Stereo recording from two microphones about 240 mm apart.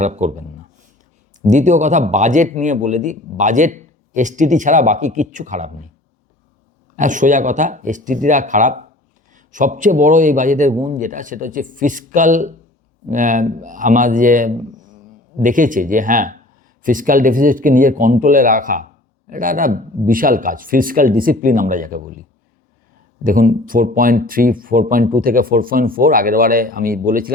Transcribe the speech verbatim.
খারাপ করবেন না। দ্বিতীয় কথা, বাজেট নিয়ে বলে দিই, বাজেট এসটিটি ছাড়া বাকি কিচ্ছু খারাপ নেই। হ্যাঁ, সোজা কথা, এসটিটিরা খারাপ। সবচেয়ে বড় এই বাজেটের গুণ যেটা, সেটা হচ্ছে ফিসকাল, আমার যে দেখেছে যে হ্যাঁ ফিসকাল ডেফিসিটকে নিজের কন্ট্রোলে রাখা, এটা একটা বিশাল কাজ। ফিসকাল ডিসিপ্লিন আমরা যাকে বলি। দেখুন four point three four point two থেকে ফোর পয়েন্ট ফোর আগের বারে আমি বলেছিলাম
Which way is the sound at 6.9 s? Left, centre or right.
Right.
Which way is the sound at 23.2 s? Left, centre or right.
Right.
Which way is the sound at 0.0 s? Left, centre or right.
Right.